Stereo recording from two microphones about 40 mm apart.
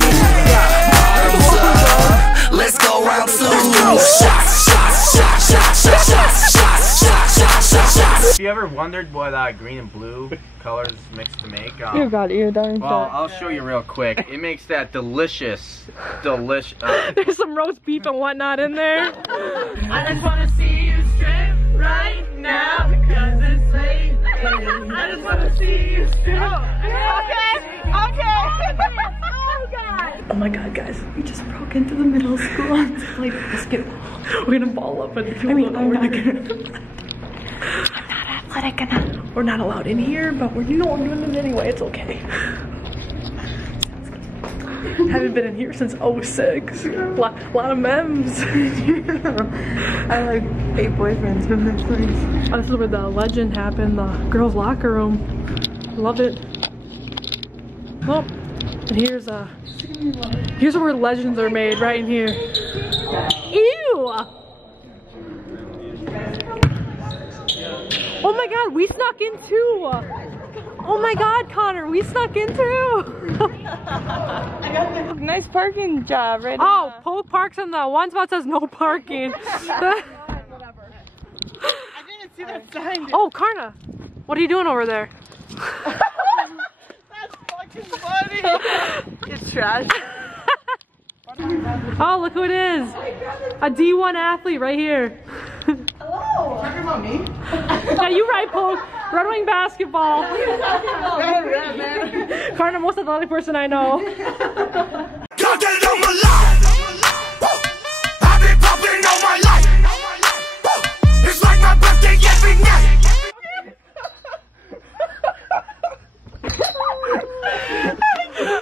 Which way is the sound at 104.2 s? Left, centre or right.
Left.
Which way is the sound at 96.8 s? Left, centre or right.
Left.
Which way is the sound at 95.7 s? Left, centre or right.
Centre.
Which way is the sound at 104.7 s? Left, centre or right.
Left.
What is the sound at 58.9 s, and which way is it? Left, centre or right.
Speech, left.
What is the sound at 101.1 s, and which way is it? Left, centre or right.
Chuckle, left.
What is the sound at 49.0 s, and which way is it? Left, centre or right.
Speech, centre.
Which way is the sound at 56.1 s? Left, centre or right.
Right.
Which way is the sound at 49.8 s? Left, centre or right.
Right.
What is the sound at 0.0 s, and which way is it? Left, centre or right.
Music, centre.